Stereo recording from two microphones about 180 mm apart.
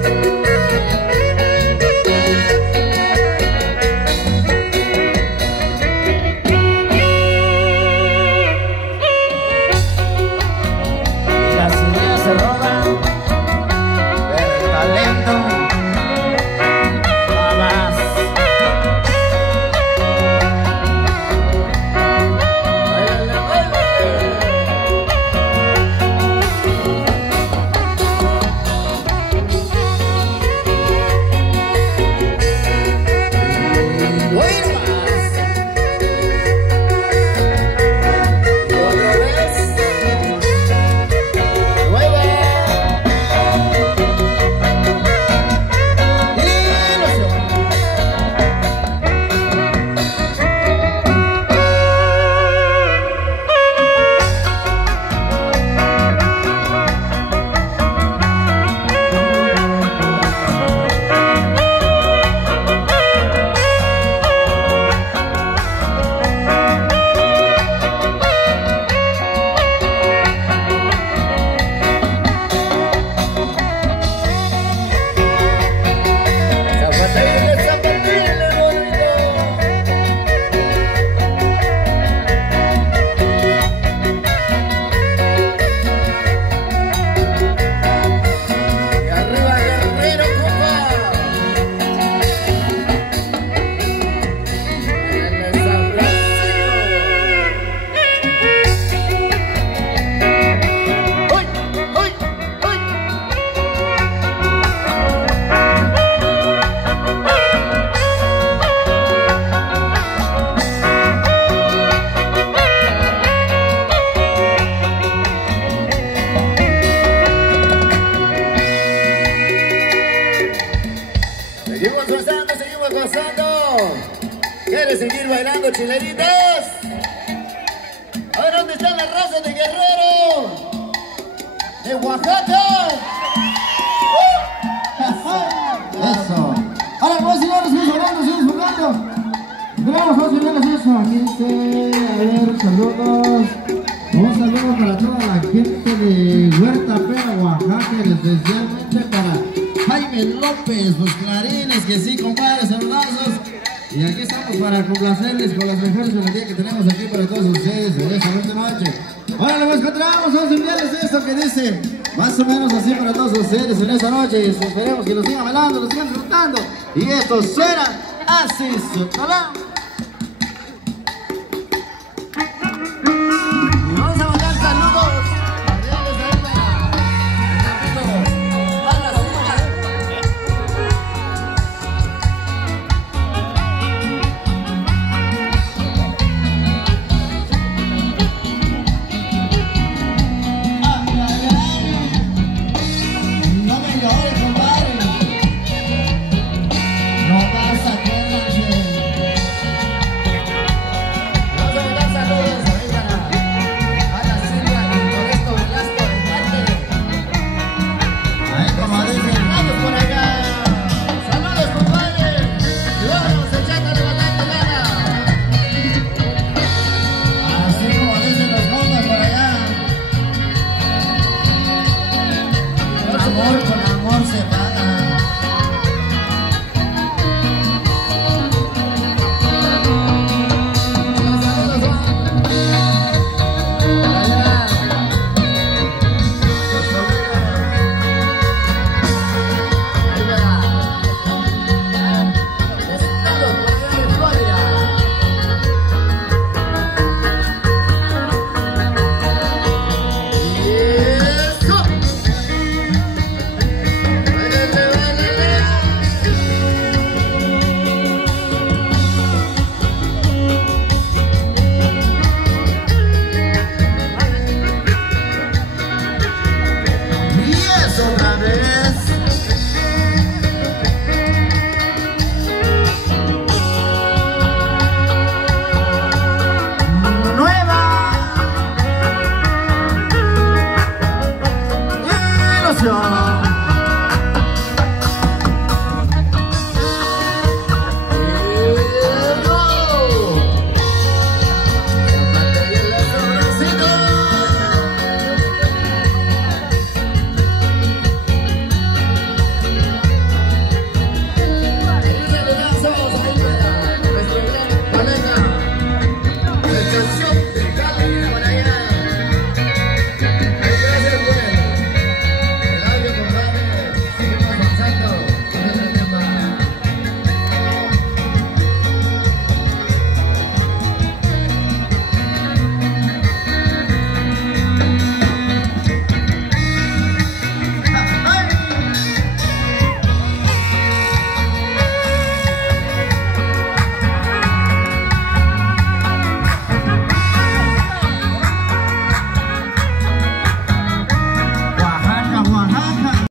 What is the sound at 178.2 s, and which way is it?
Music, 30° right (ahead or behind).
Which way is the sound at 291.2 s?
45° left (ahead or behind).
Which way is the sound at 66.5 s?
15° right (ahead or behind).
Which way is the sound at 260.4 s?
35° left (ahead or behind).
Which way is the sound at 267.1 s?
70° left (ahead or behind).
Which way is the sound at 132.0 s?
20° right (ahead or behind).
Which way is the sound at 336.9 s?
10° left (ahead or behind).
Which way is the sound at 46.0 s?
35° right (ahead or behind).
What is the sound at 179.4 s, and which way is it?
Music, 20° right (ahead or behind).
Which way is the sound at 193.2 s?
45° left (ahead or behind).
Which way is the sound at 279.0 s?
10° left (ahead or behind).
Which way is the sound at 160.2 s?
60° right (ahead or behind).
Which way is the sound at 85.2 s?
75° right (ahead or behind).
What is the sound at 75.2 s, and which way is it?
Music, 45° right (ahead or behind).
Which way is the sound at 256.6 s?
50° left (ahead or behind).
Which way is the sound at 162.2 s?
45° right (ahead or behind).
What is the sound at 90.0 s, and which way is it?
Music, 55° right (ahead or behind).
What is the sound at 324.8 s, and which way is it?
Music, 70° left (ahead or behind).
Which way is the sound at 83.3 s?
70° right (ahead or behind).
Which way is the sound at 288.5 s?
15° left (ahead or behind).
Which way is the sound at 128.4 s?
45° right (ahead or behind).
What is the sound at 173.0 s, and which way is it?
Music, 15° right (ahead or behind).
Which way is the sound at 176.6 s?
25° right (ahead or behind).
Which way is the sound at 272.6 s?
40° left (ahead or behind).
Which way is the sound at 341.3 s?
10° left (ahead or behind).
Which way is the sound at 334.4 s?
10° left (ahead or behind).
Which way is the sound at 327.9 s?
60° left (ahead or behind).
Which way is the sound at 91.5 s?
60° right (ahead or behind).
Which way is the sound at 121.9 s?
55° right (ahead or behind).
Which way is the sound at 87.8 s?
50° right (ahead or behind).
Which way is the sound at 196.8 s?
35° left (ahead or behind).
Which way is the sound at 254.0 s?
60° left (ahead or behind).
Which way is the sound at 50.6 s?
25° right (ahead or behind).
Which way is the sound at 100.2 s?
55° right (ahead or behind).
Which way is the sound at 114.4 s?
35° right (ahead or behind).